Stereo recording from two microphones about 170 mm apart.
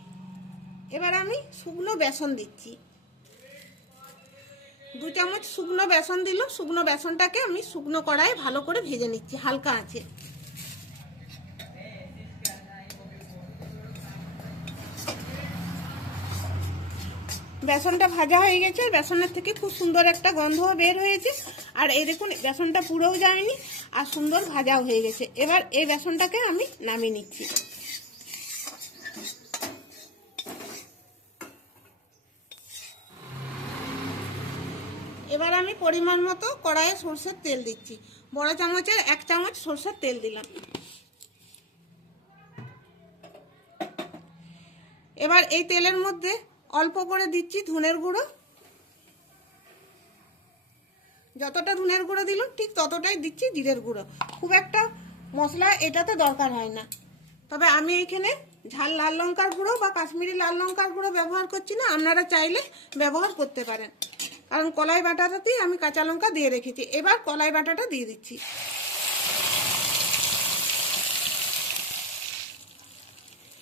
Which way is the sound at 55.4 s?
55° left (ahead or behind).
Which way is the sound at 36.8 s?
40° left (ahead or behind).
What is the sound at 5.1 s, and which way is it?
A woman's voice, 40° left (ahead or behind).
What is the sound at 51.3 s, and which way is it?
A woman's voice, 45° left (ahead or behind).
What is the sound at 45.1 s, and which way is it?
A woman's voice, 40° left (ahead or behind).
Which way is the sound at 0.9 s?
45° left (ahead or behind).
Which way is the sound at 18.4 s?
45° left (ahead or behind).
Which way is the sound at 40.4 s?
30° left (ahead or behind).